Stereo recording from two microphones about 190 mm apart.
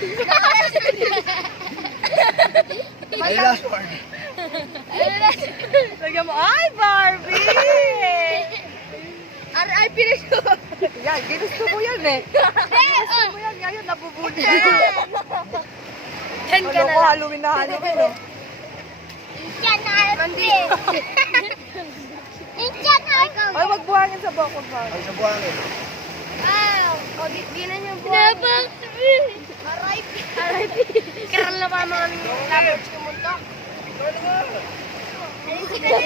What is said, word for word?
Ay, last one. Lagyan mo, ay, Barbie! R I P na siya. Yan, ginusto mo yan eh. Ginusto mo yan, ngayon nabubuli. Yan ka na lang. Halloween na Halloween eh. Yan na Halloween. Yan na Halloween. Ay, wag buhangin sa bokod ba? Ay, sa buhangin. Wow. O, di na niyo buhangin. R I P. R I P. Karal na ba mga lovers yung mundo?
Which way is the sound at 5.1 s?
60° right (ahead or behind).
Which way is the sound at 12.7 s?
35° right (ahead or behind).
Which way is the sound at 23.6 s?
10° right (ahead or behind).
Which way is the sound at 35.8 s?
60° right (ahead or behind).